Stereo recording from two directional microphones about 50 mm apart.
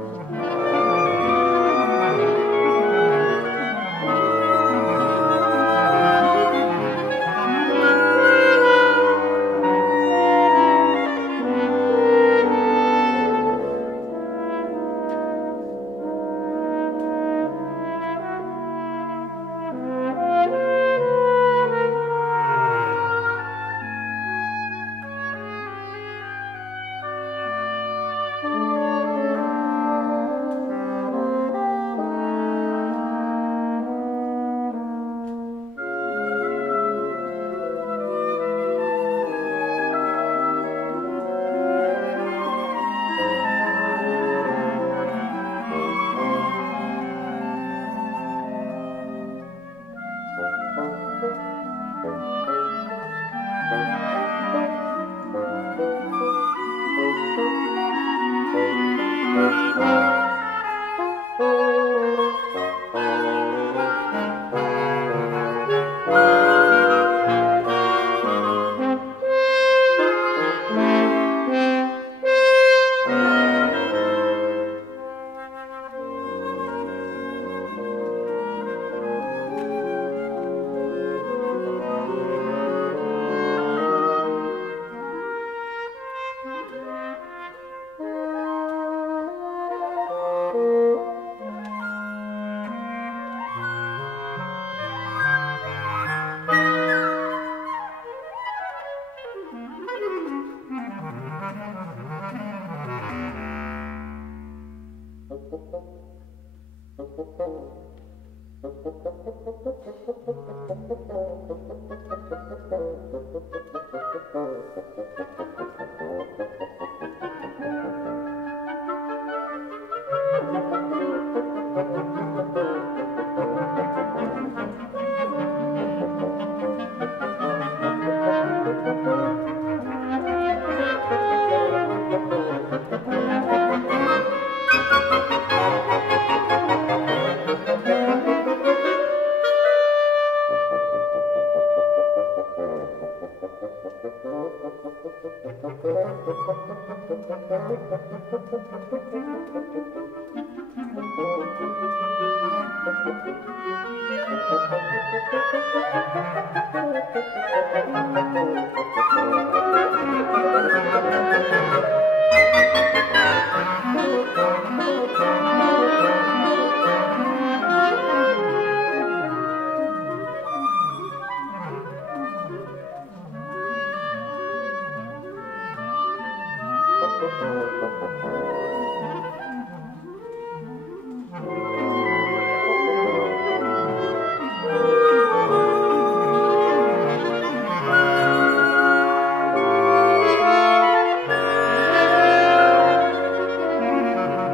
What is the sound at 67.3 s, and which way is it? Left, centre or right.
Clarinet, left.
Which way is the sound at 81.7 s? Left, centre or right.
Left.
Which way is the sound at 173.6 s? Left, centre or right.
Right.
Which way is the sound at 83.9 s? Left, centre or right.
Centre.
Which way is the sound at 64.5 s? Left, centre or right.
Centre.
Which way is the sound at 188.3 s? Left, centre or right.
Left.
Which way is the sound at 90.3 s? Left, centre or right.
Centre.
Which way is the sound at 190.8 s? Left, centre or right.
Left.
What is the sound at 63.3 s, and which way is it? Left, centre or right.
Music, left.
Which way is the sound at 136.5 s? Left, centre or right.
Left.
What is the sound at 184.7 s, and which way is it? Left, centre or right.
Clarinet, right.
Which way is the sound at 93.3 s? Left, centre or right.
Right.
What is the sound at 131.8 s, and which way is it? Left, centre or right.
Brass instrument, left.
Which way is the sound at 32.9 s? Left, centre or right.
Left.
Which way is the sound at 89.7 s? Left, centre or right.
Right.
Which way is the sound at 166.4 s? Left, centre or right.
Left.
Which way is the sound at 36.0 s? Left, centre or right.
Right.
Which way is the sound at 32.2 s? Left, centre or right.
Centre.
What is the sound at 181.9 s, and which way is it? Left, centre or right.
Music, right.